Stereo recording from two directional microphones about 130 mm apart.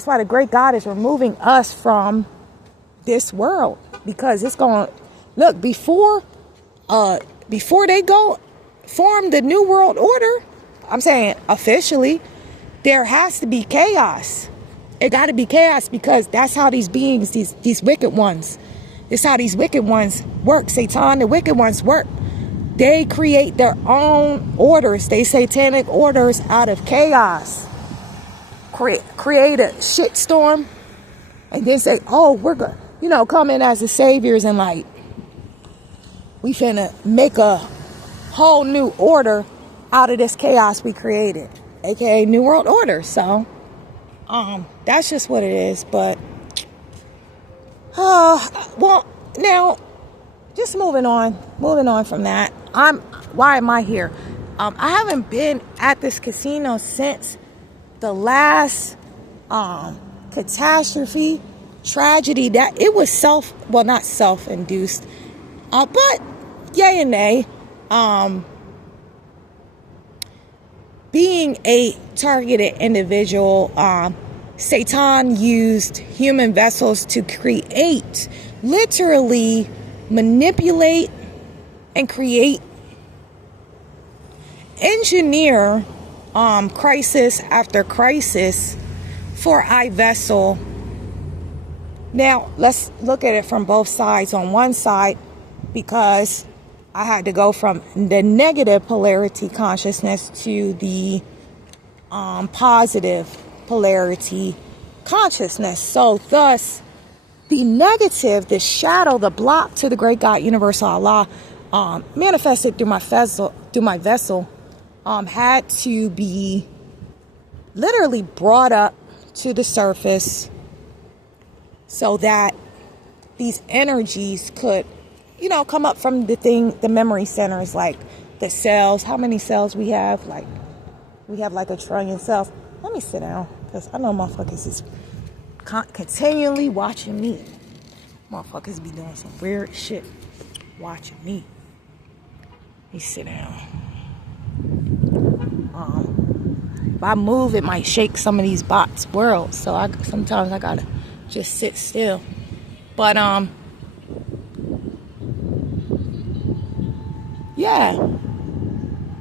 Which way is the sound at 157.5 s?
50° right (ahead or behind).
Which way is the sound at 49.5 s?
40° right (ahead or behind).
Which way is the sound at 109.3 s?
25° right (ahead or behind).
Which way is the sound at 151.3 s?
50° right (ahead or behind).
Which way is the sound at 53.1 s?
5° right (ahead or behind).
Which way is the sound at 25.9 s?
50° right (ahead or behind).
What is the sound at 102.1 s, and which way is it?
Speech, 45° right (ahead or behind).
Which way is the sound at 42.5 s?
70° right (ahead or behind).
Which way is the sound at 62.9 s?
55° right (ahead or behind).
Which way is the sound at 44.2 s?
70° right (ahead or behind).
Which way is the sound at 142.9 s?
60° right (ahead or behind).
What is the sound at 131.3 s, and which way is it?
A woman's voice, 25° right (ahead or behind).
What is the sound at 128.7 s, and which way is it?
Speech, 50° right (ahead or behind).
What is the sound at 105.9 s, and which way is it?
Speech, 45° right (ahead or behind).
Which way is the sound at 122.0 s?
40° right (ahead or behind).